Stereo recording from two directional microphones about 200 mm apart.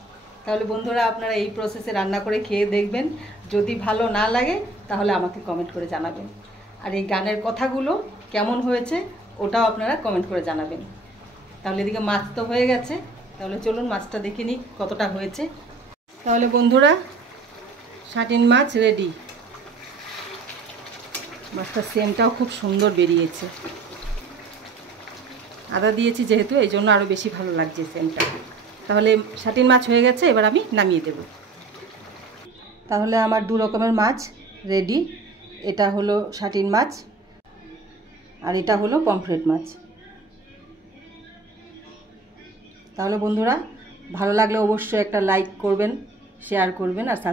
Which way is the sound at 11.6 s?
Centre (ahead or behind).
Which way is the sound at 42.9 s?
15° right (ahead or behind).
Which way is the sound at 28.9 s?
60° right (ahead or behind).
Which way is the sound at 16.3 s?
40° right (ahead or behind).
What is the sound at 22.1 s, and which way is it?
Speech, 60° right (ahead or behind).